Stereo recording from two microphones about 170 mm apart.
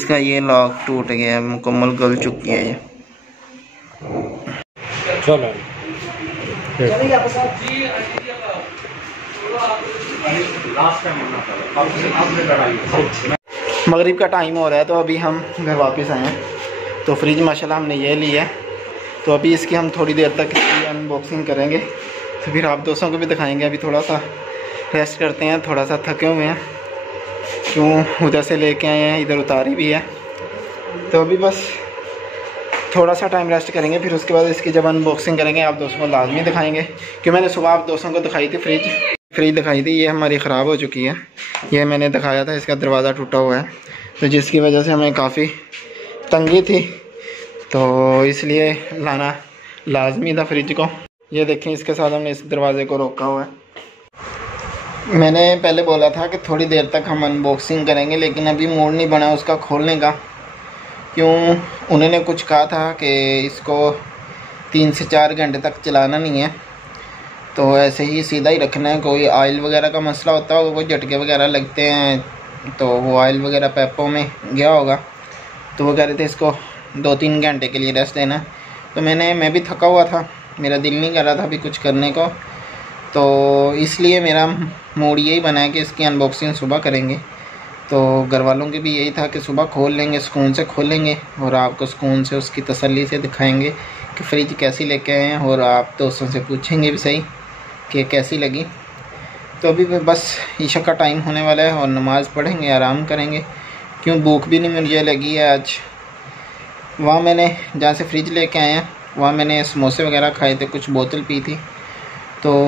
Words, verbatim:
इसका ये लॉक टूट गया, मुकम्मल गल चुकी है ये। चलो मगरिब का टाइम हो रहा है तो अभी हम घर वापस आए हैं। तो फ्रिज माशाल्लाह हमने ये लिया है, तो अभी इसकी हम थोड़ी देर तक इसकी अनबॉक्सिंग करेंगे, तो फिर आप दोस्तों को भी दिखाएंगे। अभी थोड़ा सा रेस्ट करते हैं, थोड़ा सा थके हुए हैं, क्यों उधर से लेके आए हैं, इधर उतारी भी है। तो अभी बस थोड़ा सा टाइम रेस्ट करेंगे, फिर उसके बाद इसकी जब अनबॉक्सिंग करेंगे आप दोस्तों को लाजमी दिखाएंगे। क्यों मैंने सुबह आप दोस्तों को दिखाई थी फ्रिज फ्रिज दिखाई थी, ये हमारी ख़राब हो चुकी है। ये मैंने दिखाया था, इसका दरवाज़ा टूटा हुआ है, तो जिसकी वजह से हमें काफ़ी तंगी थी, तो इसलिए लाना लाजमी था फ्रिज को। ये देखें, इसके साथ हमने इस दरवाज़े को रोका हुआ है। मैंने पहले बोला था कि थोड़ी देर तक हम अनबॉक्सिंग करेंगे, लेकिन अभी मूड नहीं बना उसका खोलने का। क्यों, उन्होंने कुछ कहा था कि इसको तीन से चार घंटे तक चलाना नहीं है, तो ऐसे ही सीधा ही रखना है। कोई ऑयल वगैरह का मसला होता होगा, कोई झटके वगैरह लगते हैं, तो वो ऑयल वगैरह पैपों में गया होगा, तो वो कह रहे थे इसको दो तीन घंटे के लिए रेस्ट देना। तो मैंने मैं भी थका हुआ था, मेरा दिल नहीं कर रहा था अभी कुछ करने को, तो इसलिए मेरा मूड यही बना है कि इसकी अनबॉक्सिंग सुबह करेंगे। तो घर वालों के भी यही था कि सुबह खोल लेंगे, सुकून से खोलेंगे और आपको सुकून से उसकी तसल्ली से दिखाएंगे कि फ्रिज कैसी लेके आए हैं, और आप दोस्तों से पूछेंगे भी सही कि कैसी लगी। तो अभी बस ईशा का टाइम होने वाला है और नमाज़ पढ़ेंगे, आराम करेंगे। क्यों, भूख भी नहीं मुझे लगी है आज। वहाँ मैंने जहाँ से फ्रिज लेके आए हैं वहाँ मैंने समोसे वगैरह खाए थे, कुछ बोतल पी थी, तो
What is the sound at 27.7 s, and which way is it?
Speech, 10° left (ahead or behind).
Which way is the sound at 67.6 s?
10° left (ahead or behind).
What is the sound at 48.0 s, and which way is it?
Speech, 20° left (ahead or behind).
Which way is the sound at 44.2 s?
35° left (ahead or behind).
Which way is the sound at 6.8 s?
20° right (ahead or behind).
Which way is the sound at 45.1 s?
15° left (ahead or behind).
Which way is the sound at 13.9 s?
5° left (ahead or behind).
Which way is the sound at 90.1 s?
10° left (ahead or behind).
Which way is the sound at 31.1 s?
15° left (ahead or behind).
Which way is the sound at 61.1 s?
10° left (ahead or behind).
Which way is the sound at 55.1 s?
10° left (ahead or behind).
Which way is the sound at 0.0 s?
15° left (ahead or behind).